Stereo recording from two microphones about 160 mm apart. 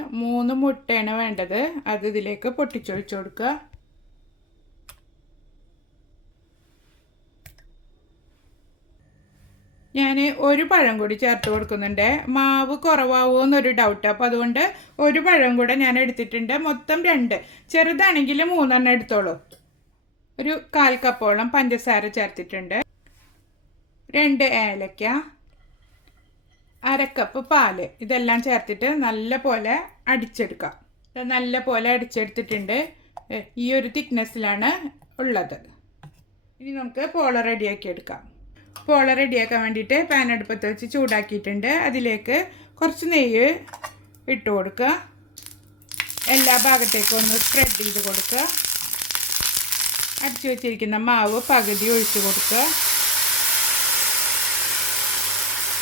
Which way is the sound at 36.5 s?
50° left (ahead or behind).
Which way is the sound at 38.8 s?
60° left (ahead or behind).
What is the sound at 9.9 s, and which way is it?
Speech, 40° left (ahead or behind).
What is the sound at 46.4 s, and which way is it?
Speech, 40° left (ahead or behind).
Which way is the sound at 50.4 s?
40° left (ahead or behind).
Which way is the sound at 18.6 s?
35° left (ahead or behind).